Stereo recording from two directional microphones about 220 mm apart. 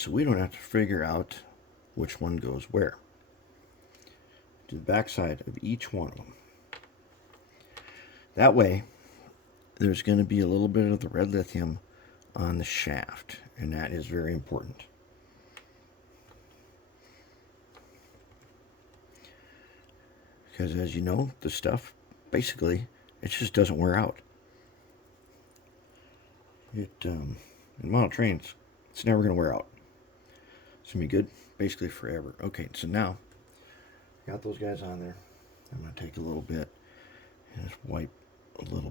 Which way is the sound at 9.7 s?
50° left (ahead or behind).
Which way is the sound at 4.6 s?
50° left (ahead or behind).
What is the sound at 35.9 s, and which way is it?
Speech, 45° left (ahead or behind).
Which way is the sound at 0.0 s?
45° left (ahead or behind).